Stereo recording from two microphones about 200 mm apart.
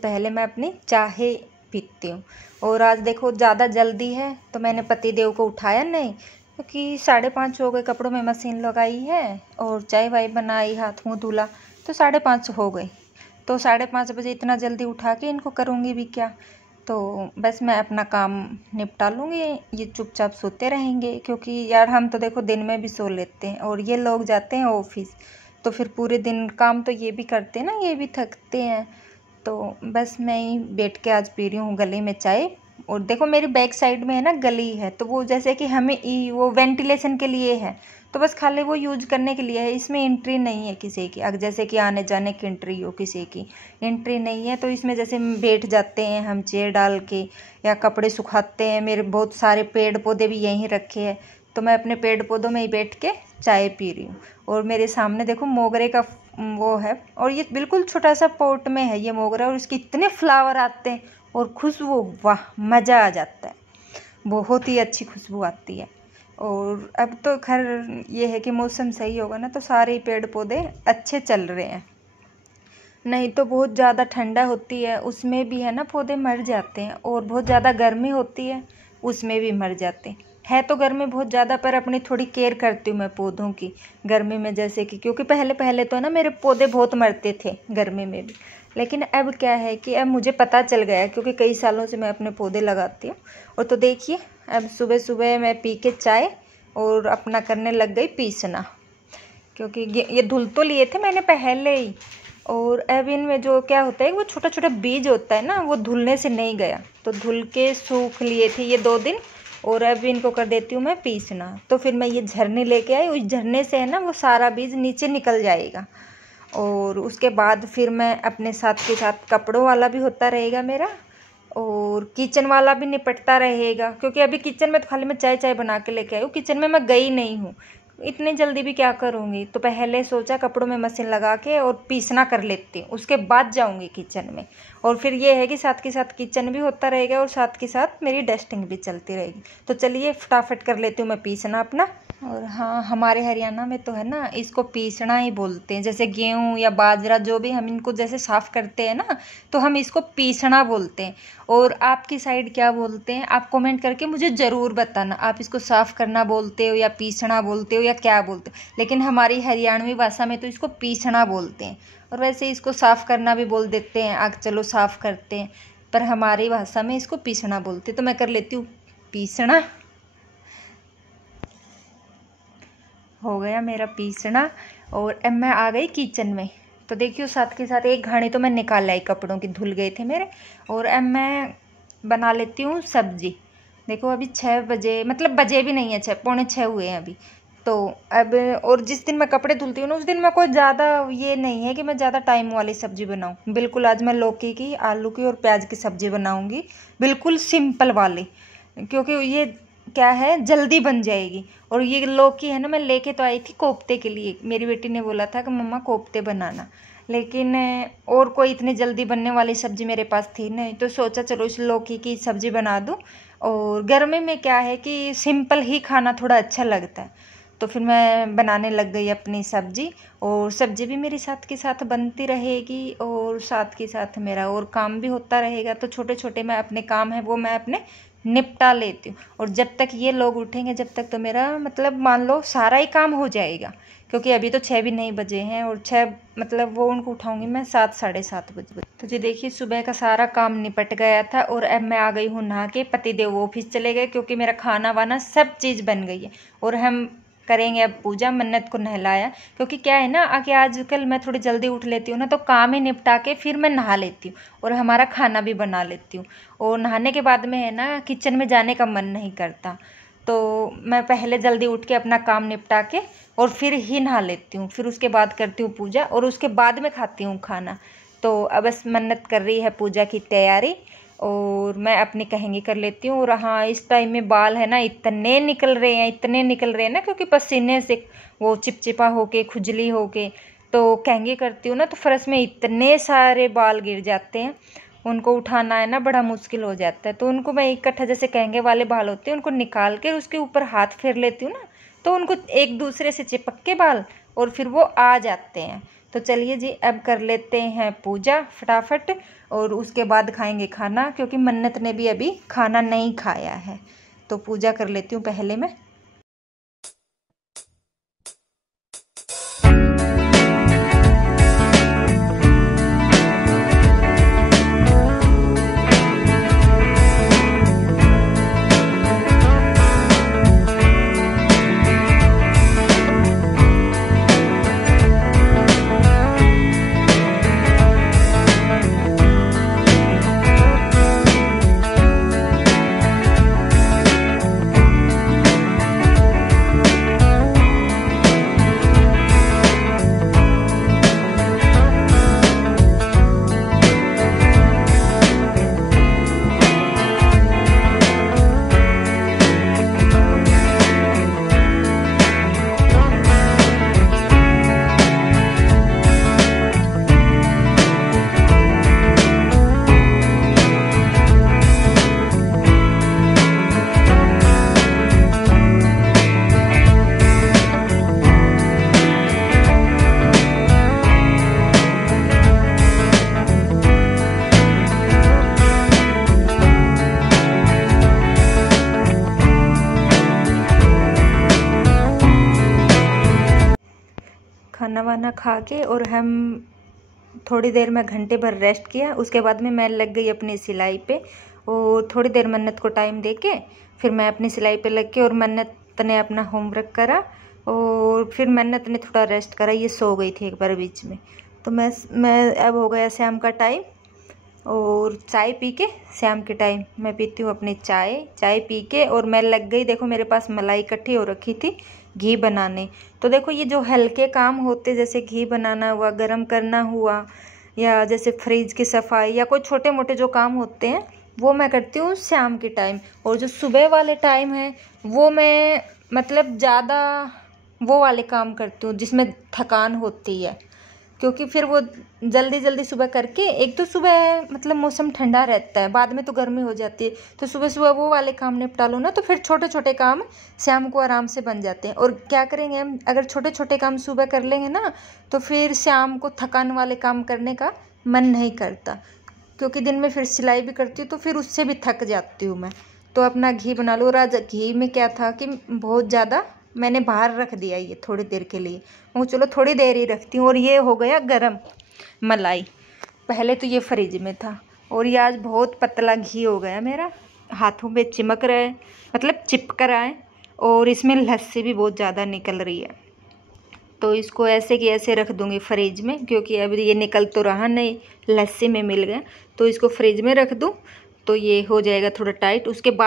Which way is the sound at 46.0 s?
15° right (ahead or behind).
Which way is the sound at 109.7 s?
10° right (ahead or behind).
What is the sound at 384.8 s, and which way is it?
A woman's voice, 15° right (ahead or behind).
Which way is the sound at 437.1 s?
20° right (ahead or behind).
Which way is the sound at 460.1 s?
15° right (ahead or behind).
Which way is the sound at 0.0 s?
15° right (ahead or behind).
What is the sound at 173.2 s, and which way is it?
A woman's voice, 10° right (ahead or behind).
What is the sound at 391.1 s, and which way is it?
A woman's voice, 20° right (ahead or behind).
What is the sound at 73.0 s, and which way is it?
Speech, 10° right (ahead or behind).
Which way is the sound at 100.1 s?
10° right (ahead or behind).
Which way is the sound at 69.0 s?
10° right (ahead or behind).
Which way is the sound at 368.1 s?
Centre (ahead or behind).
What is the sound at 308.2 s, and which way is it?
Music, centre (ahead or behind).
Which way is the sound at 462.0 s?
Centre (ahead or behind).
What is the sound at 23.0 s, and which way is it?
A woman's voice, 15° right (ahead or behind).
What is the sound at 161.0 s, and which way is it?
A woman's voice, 15° right (ahead or behind).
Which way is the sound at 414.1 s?
20° right (ahead or behind).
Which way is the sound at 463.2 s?
10° left (ahead or behind).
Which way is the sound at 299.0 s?
10° right (ahead or behind).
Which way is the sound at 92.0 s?
10° right (ahead or behind).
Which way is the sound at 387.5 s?
20° right (ahead or behind).